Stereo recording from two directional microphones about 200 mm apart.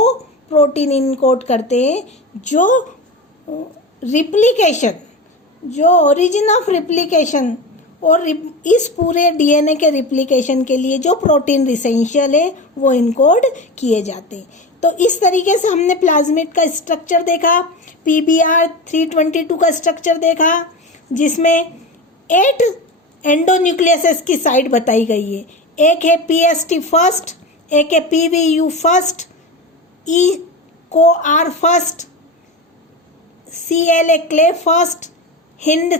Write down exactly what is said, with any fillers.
Protein encode करते हैं जो रिप्लिकेशन, जो ओरिजिन ऑफ रिप्लिकेशन और इस पूरे डीएनए के रिप्लिकेशन के लिए जो प्रोटीन इसेंशियल है वो इनकोड किए जाते हैं। तो इस तरीके से हमने प्लाज्मिड का स्ट्रक्चर देखा, पीबीआर थ्री ट्वेंटी टू का स्ट्रक्चर देखा, जिसमें एट एंडोन्यूक्लियसेस की साइट बताई गई है। एक है पीएसटी फर्स्ट, एक है पीवीयू फर्स्ट, ई को are first, C L A clay first, hind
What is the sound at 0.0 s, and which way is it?
A woman's voice, 35° left (ahead or behind).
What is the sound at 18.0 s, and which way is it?
A woman's voice, 40° left (ahead or behind).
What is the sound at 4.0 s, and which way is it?
A woman's voice, 35° left (ahead or behind).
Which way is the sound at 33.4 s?
35° left (ahead or behind).